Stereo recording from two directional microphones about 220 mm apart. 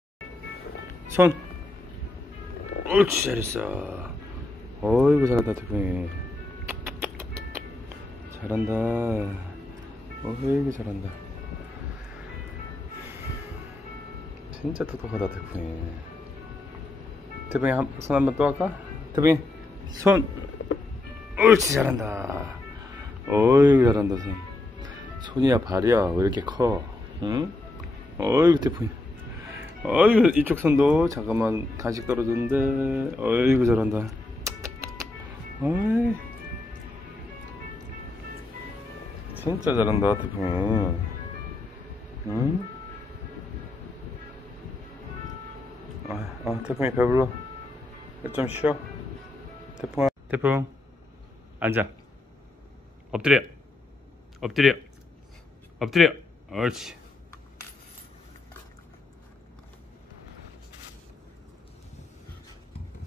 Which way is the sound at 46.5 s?
5° right (ahead or behind).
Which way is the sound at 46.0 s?
10° right (ahead or behind).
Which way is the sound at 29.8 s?
5° right (ahead or behind).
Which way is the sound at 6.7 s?
10° right (ahead or behind).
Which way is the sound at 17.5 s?
5° right (ahead or behind).